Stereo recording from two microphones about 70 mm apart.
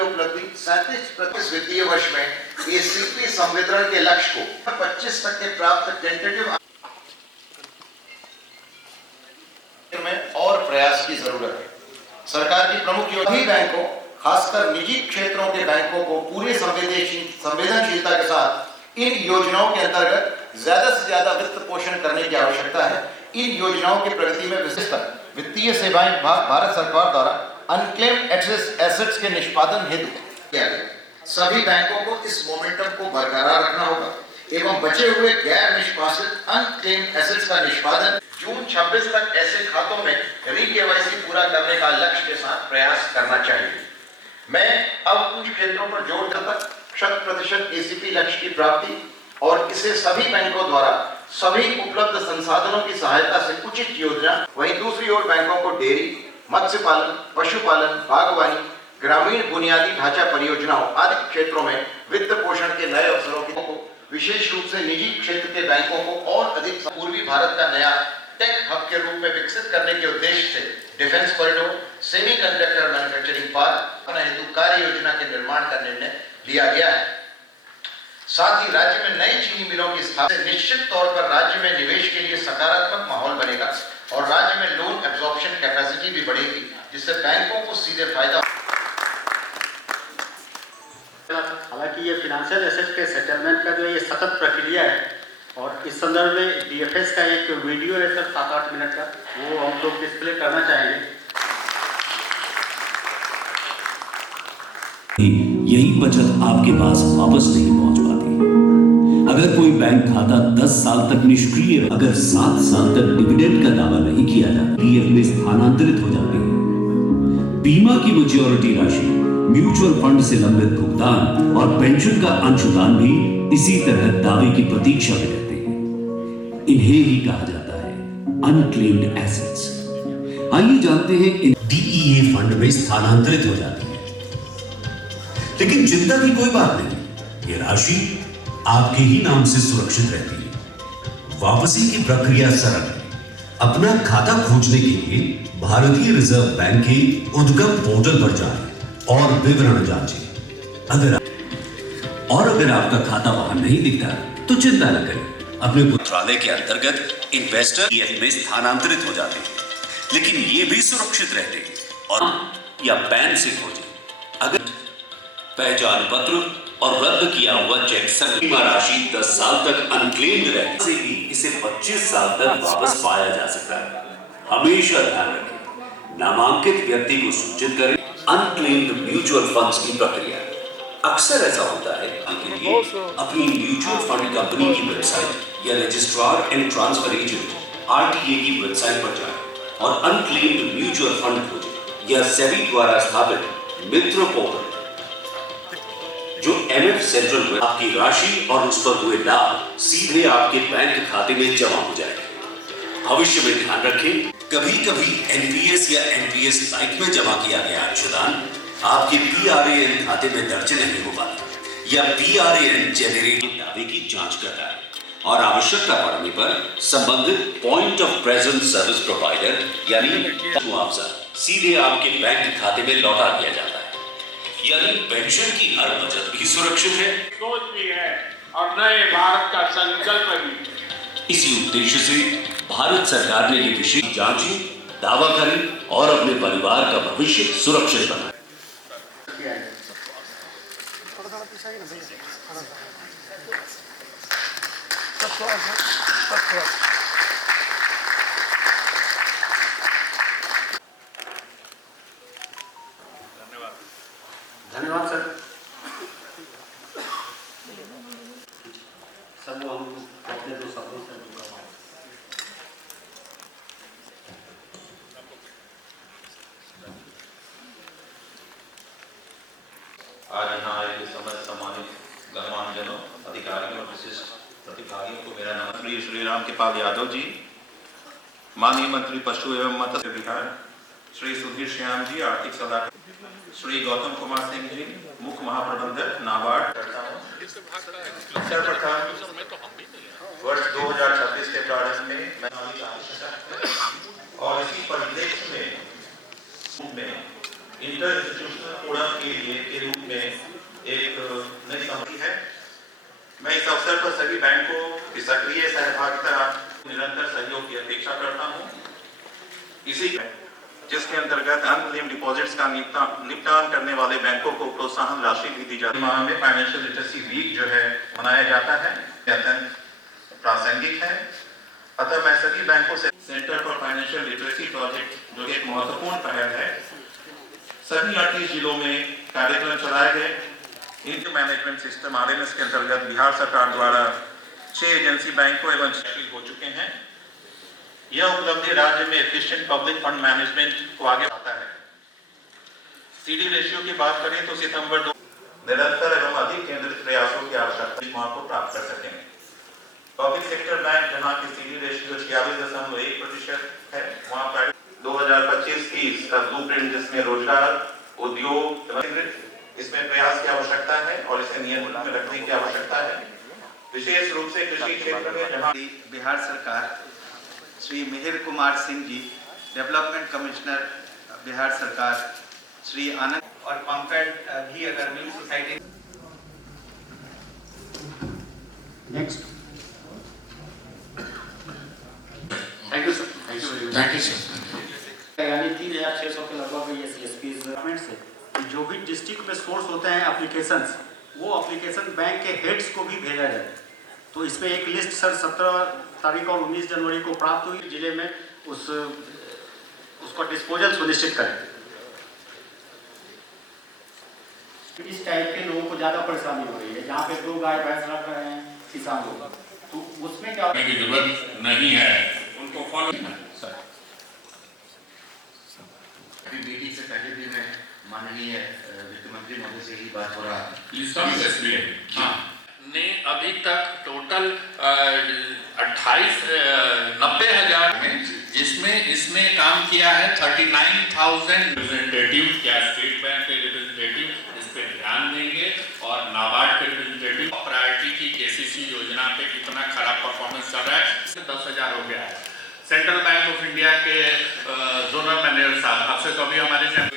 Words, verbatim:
उपलब्धि सैंतीस वित्तीय वर्ष में एसीपी संवितरण के लक्ष्य को पच्चीस टक्के प्राप्त टेंटेटिव में और प्रयास की जरूरत है। सरकार की प्रमुख योजना बैंकों, खासकर निजी क्षेत्रों के बैंकों को पूरे संवेदनशीलता के साथ इन योजनाओं के अंतर्गत ज्यादा से ज्यादा वित्त पोषण करने की आवश्यकता है। इन योजनाओं की प्रगति में विशेषकर वित्तीय सेवाएं विभाग भारत सरकार द्वारा अनक्लेम एसेट्स के निष्पादन हेतु किया गया। सभी बैंकों को इस मोमेंटम को बरकरार रखना होगा एवं बचे हुए गैर निष्पादित अनक्लेम एसेट्स का निष्पादन जून छब्बीस तक ऐसे खातों में री केवाईसी पूरा करने का लक्ष्य के साथ प्रयास करना चाहिए। मैं अब उन क्षेत्रों पर जोर देकर शत प्रतिशत एसीपी लक्ष्य की प्राप्ति और इसे सभी बैंकों द्वारा सभी उपलब्ध संसाधनों की सहायता से उचित योजना, वहीं दूसरी ओर बैंकों को डेयरी, मत्स्य पालन, पशुपालन, बागवानी, ग्रामीण बुनियादी ढांचा परियोजनाओं आदि क्षेत्रों में वित्त पोषण के नए अवसरों को विशेष रूप से निजी क्षेत्र के बैंकों को और अधिक पूर्वी भारत का नया टेक हब के रूप में विकसित करने के उद्देश्य से defence corridor, semiconductor manufacturing park हेतु कार्य योजना के निर्माण का निर्णय लिया गया है। साथ ही राज्य में नई चीनी मिलों की स्थापना से निश्चित तौर पर राज्य में निवेश के लिए सकारात्मक माहौल बनेगा और राज्य में लोन एब्जॉर्प्शन कैपेसिटी भी बढ़ेगी, जिससे बैंकों को सीधे फायदा। हालांकि ये फिनेंशियल एसेट के सेटलमेंट का जो ये सतत प्रक्रिया है और इस संदर्भ में डीएफएस का एक वीडियो है सर सात आठ मिनट का, वो हम लोग डिस्प्ले करना चाहेंगे। यही बचत आपके पास वापस नहीं पहुंच पाती। अगर कोई बैंक खाता दस साल तक निष्क्रिय, अगर सात साल तक डिविडेंड का दावा नहीं किया जाता, पीएफ में स्थानांतरित हो जाते हैं। बीमा की मैच्योरिटी राशि, म्यूचुअल फंड से लंबित भुगतान और पेंशन का अंशदान भी इसी तरह दावे की प्रतीक्षा में रहते हैं। इन्हें ही कहा जाता है अनक्लेम्ड एसेट्स। आइए जानते हैं इन डीईए फंड में स्थानांतरित हो जाते हैं। लेकिन चिंता की कोई बात नहीं, ये राशि आपके ही नाम से सुरक्षित रहती है। वापसी की प्रक्रिया सरल है। अपना खाता खोजने के लिए भारतीय रिजर्व बैंक के उद्गम पोर्टल पर जाएं और विवरण जांचें। अगर और अगर आपका खाता वहां नहीं दिखता तो चिंता न करें, अपने मंत्रालय के अंतर्गत इन्वेस्टर पीएफ में स्थानांतरित हो जाते हैं, लेकिन ये भी सुरक्षित रहते हैं। और या पैन से खोजें। अगर पहचान पत्र और रद्द किया हुआ चेक बीमा राशि दस साल तक अनक्लेम्ड रहने से भी इसे पच्चीस साल तक वापस पाया जा सकता है। हमेशा ध्यान रखें, नामांकित व्यक्ति को सूचित करें। अनक्लेम्ड म्यूचुअल फंड्स की प्रक्रिया अक्सर ऐसा होता है के लिए अपनी म्यूचुअल फंड कंपनी की वेबसाइट या registrar and transfer agent RTA की वेबसाइट पर जाएं और अनक्लेम्ड म्यूचुअल फंड खोजें या सेबी द्वारा स्थापित मित्र पोर्टल जो एमएफ सेंट्रल में आपकी राशि और उस पर हुए लाभ सीधे आपके बैंक खाते में जमा हो जाएंगे। भविष्य में ध्यान रखें, कभी कभी एनपीएस या एनपीएस लाइट में जमा किया गया अंशदान आपके पीआरएएन खाते में दर्ज नहीं हो पाता या पीआरएएन जेनरेट दावे की जांच करता है और आवश्यकता पड़ने पर संबंधित point of presence service provider यानी मुआवजा सीधे आपके बैंक खाते में लौटा दिया जाता है। यानी पेंशन की हर बचत भी सुरक्षित है, सोच भी है और नए भारत का संकल्प भी। इसी उद्देश्य से भारत सरकार ने ये विशेष जांचें, दावा करें और अपने परिवार का भविष्य सुरक्षित बनाए। थोड़ा थोड़ा पीछे आइए ना भैया, थोड़ा सा सब थोड़ा सा सब थोड़ा धन्यवाद धन्यवाद सर। सब हम अपने दो शब्दों से आज यहाँ आए समय सम्मानित गणमान्यजनों, अधिकारियों और विशिष्ट प्रतिभागियों को मेरा नाम श्री श्री राम कृपाल यादव जी, माननीय मंत्री पशु एवं मत्स्य विभाग श्री सुधीर श्याम जी, आर्थिक सलाहकार श्री गौतम कुमार सिंह जी, मुख्य महाप्रबंधक नाबार्ड। सर्वप्रथम वर्ष दो हजार छब्बीस के प्रारंभ में और इसी परिप्रेक्ष्य में में इंटर इंस्टीट्यूशनल फोरम के लिए के रूप में एक नई समझ है। मैं इस अवसर पर सभी बैंकों की सक्रिय सहभागिता निरंतर सहयोग की अपेक्षा करता हूं। इसी जिसके अंतर्गत अनक्लेम डिपॉजिट्स का निपटान करने वाले बैंकों को प्रोत्साहन राशि भी दी जाती है। माह में फाइनेंशियल लिटरेसी वीक जो है मनाया जाता है, अत्यंत प्रासंगिक है। अतः मैं सभी बैंकों से centre for financial literacy project जो एक महत्वपूर्ण पहल है, सभी अड़तीस जिलों में कार्यक्रम चलाए गए। इनके management system R M S के अंतर्गत बिहार सरकार द्वारा छह एजेंसी बैंकों एवं शामिल हो चुके हैं। यह उपलब्धि राज्य में एफिशिएंट पब्लिक फंड मैनेजमेंट को आगे बढ़ाता है। सीडी रेशियो की बात करें तो सितंबर दो निरंतर एवं अधिक केंद्रित प्रयासों की आवश्यकता को प्राप्त कर सकेंगे। पब्लिक सेक्टर बैंक जहां की सीडी रेशियो छियालीस दशमलव एक प्रतिशत है, वहां प्राइवेट दो हजार पच्चीस तीस का ब्लूप्रिंट जिसमें रोजगार उद्योग इसमें प्रयास की आवश्यकता है और इसे नियंत्रण में रखने की आवश्यकता है। विशेष रूप से कृषि क्षेत्र में जहां बिहार सरकार श्री मिहिर कुमार सिंह जी, डेवलपमेंट कमिश्नर बिहार सरकार श्री आनंद और पंपेड भी अगर milk society. Next thank you sir, thank you thank you sir. यानी तीन हजार छह सौ के लगभग ये सी एस पी गवर्नमेंट से जो भी डिस्ट्रिक्ट में सोर्स होते हैं एप्लीकेशंस, वो एप्लीकेशन बैंक के हेड्स को भी भेजा जाए। तो इसमें एक लिस्ट सर सत्रह तारीख और उन्नीस जनवरी को प्राप्त हुई। जिले में उस उसका डिस्पोजल सुनिश्चित करें। इस टाइप के लोगों को ज़्यादा परेशानी हो रही है, जहाँ पे दो गाय भैंस रख रहे हैं किसान लोग, तो उसमें क्या की जरूरत नहीं है, उनको फॉलो सर। मीटिंग से पहले भी मैं माननीय वित्त मंत्री महोदय से ही बात हो रहा है ने अभी तक टोटल अट्ठाईस नब्बे हजार में जिसमें इसने काम किया है थर्टी नाइन थाउजेंड रिप्रेजेंटेटिव। क्या स्टेट बैंक के रिप्रेजेंटेटिव इस पे ध्यान देंगे और नाबार्ड के रिप्रेजेंटेटिव प्रायोरिटी की केसीसी योजना पे कितना खराब परफॉर्मेंस चल रहा है, दस हजार हो गया है। सेंट्रल बैंक ऑफ इंडिया के जोनल मैनेजर साहब आपसे कभी हमारे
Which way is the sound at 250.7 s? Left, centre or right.
Right.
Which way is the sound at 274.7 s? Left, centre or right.
Centre.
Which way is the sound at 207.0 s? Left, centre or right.
Centre.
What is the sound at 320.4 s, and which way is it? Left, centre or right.
A man's voice, centre.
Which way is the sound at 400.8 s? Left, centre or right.
Centre.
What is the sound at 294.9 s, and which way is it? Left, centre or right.
A man's voice, centre.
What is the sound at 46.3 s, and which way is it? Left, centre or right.
A man's voice, centre.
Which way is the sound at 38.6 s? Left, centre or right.
Right.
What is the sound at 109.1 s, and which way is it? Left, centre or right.
Speech, right.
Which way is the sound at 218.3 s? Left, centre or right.
Centre.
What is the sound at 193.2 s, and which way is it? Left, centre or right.
Speech, centre.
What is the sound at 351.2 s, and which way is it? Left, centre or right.
A man's voice, centre.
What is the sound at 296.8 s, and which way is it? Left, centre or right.
A man's voice, centre.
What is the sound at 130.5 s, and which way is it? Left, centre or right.
Music, centre.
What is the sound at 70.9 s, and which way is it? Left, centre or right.
A man's voice, centre.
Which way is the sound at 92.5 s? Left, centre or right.
Right.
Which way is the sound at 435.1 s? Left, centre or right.
Centre.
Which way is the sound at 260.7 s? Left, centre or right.
Centre.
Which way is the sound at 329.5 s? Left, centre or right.
Centre.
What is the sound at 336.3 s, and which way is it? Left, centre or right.
A man's voice, centre.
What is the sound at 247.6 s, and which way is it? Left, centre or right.
Applause, right.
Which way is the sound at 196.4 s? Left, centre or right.
Centre.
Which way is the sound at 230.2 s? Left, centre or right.
Centre.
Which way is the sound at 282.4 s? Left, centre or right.
Centre.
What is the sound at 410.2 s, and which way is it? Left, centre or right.
A man's voice, centre.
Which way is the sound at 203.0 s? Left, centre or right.
Right.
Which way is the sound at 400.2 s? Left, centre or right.
Centre.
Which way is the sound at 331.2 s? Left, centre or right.
Right.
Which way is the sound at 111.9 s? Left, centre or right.
Centre.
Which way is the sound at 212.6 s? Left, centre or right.
Centre.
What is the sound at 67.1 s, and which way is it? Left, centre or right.
A man's voice, centre.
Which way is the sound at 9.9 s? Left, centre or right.
Centre.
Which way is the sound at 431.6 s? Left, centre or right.
Centre.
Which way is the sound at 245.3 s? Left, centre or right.
Right.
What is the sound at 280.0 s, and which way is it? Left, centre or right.
A man's voice, centre.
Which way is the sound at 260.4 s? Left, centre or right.
Centre.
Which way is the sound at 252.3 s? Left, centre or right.
Right.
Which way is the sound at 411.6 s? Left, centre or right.
Right.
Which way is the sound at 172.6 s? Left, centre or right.
Right.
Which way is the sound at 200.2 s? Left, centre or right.
Centre.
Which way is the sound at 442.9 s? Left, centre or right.
Centre.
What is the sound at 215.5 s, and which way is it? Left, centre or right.
A man's voice, centre.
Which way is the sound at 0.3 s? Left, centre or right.
Left.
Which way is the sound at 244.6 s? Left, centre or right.
Right.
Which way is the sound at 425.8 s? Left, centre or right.
Centre.